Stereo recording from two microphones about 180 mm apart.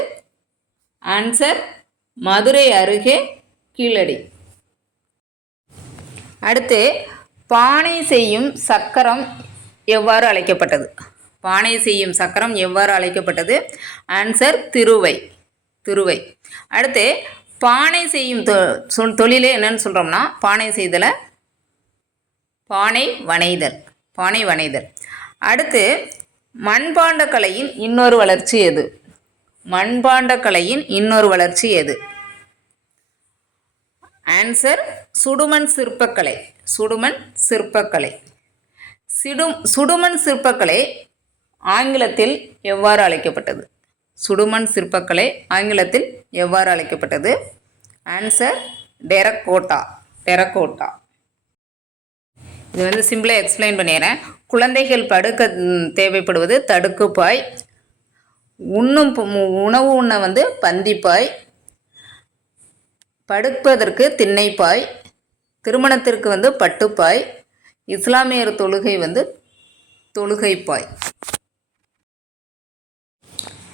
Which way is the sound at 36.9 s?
5° right (ahead or behind).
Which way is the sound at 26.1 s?
10° right (ahead or behind).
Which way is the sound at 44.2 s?
5° right (ahead or behind).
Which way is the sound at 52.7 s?
5° right (ahead or behind).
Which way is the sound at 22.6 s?
Centre (ahead or behind).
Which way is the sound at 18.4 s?
15° right (ahead or behind).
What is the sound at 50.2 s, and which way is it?
Speech, centre (ahead or behind).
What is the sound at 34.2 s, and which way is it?
A woman's voice, 25° right (ahead or behind).